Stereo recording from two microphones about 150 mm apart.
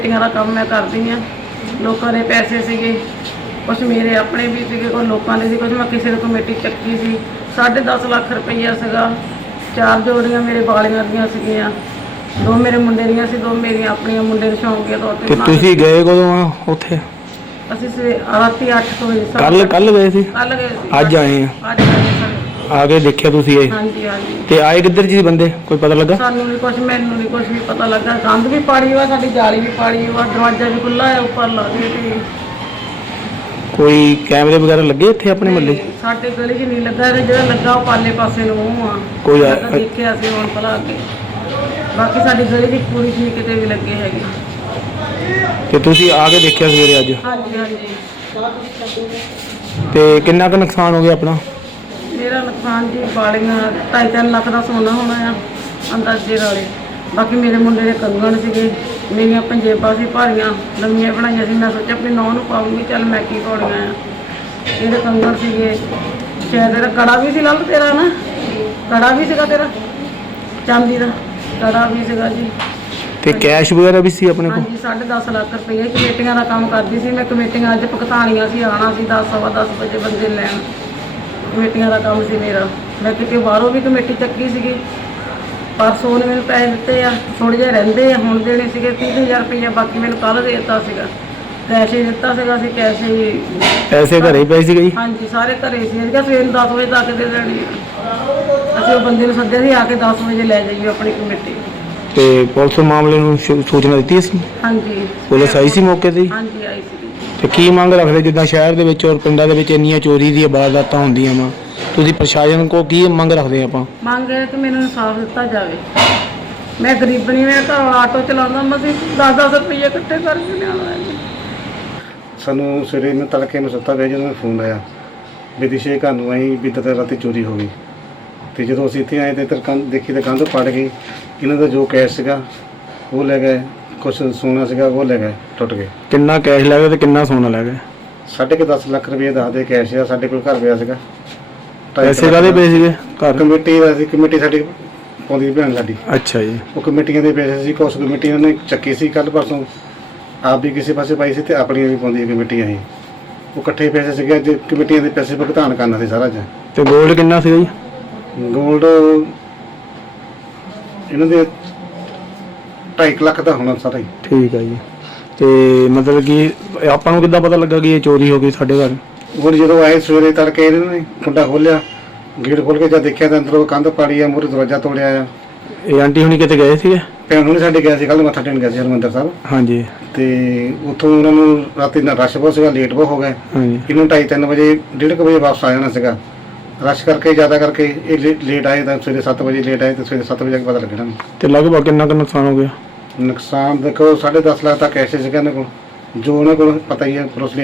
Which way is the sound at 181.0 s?
5° right (ahead or behind).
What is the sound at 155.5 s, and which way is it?
Speech, 10° right (ahead or behind).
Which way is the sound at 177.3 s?
Centre (ahead or behind).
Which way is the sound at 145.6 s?
Centre (ahead or behind).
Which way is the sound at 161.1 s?
5° right (ahead or behind).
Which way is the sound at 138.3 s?
10° right (ahead or behind).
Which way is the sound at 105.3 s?
20° left (ahead or behind).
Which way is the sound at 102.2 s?
5° left (ahead or behind).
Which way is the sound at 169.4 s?
5° right (ahead or behind).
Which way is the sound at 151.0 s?
10° right (ahead or behind).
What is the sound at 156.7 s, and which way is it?
Speech, 10° left (ahead or behind).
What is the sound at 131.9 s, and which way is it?
Speech, 5° right (ahead or behind).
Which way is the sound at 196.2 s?
10° right (ahead or behind).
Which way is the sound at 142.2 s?
5° left (ahead or behind).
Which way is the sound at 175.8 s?
5° left (ahead or behind).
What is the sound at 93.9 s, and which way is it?
A man's voice, 10° left (ahead or behind).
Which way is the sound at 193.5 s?
5° right (ahead or behind).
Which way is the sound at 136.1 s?
10° left (ahead or behind).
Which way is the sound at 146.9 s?
5° right (ahead or behind).